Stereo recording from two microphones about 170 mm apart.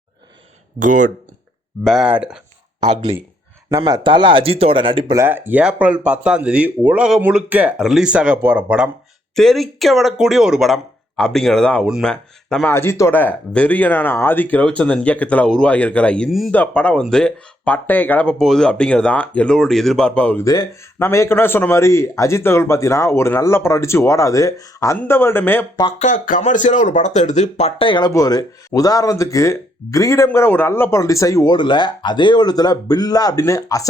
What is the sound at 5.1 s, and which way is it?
Speech, 15° right (ahead or behind).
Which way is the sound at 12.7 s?
15° left (ahead or behind).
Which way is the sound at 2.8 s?
30° right (ahead or behind).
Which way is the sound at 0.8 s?
50° right (ahead or behind).